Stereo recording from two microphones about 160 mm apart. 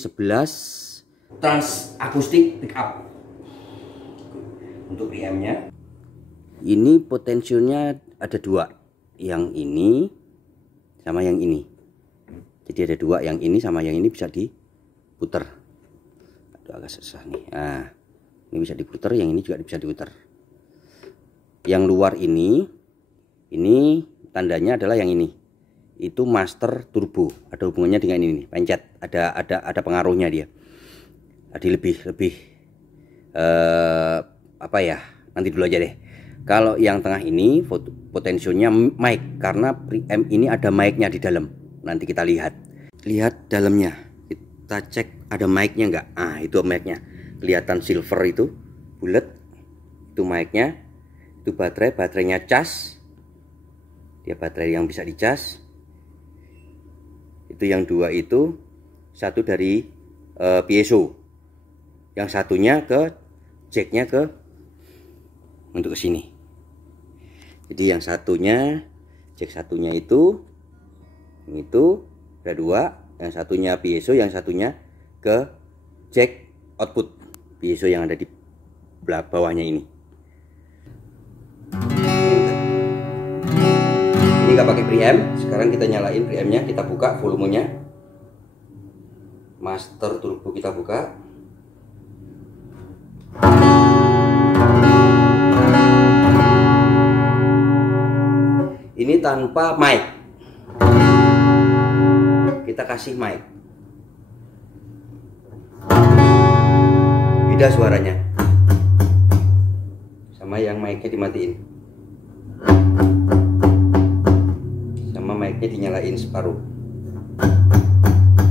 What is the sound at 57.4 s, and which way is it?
Speech, 10° right (ahead or behind).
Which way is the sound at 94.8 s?
10° left (ahead or behind).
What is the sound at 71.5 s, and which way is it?
Speech, 20° right (ahead or behind).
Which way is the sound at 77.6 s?
15° right (ahead or behind).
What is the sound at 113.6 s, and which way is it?
Music, 10° left (ahead or behind).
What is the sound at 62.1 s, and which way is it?
Speech, 10° right (ahead or behind).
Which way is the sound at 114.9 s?
Centre (ahead or behind).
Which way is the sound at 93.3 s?
10° left (ahead or behind).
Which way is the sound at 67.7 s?
25° right (ahead or behind).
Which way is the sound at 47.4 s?
10° right (ahead or behind).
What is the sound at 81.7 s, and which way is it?
Music, 15° left (ahead or behind).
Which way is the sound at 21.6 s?
5° left (ahead or behind).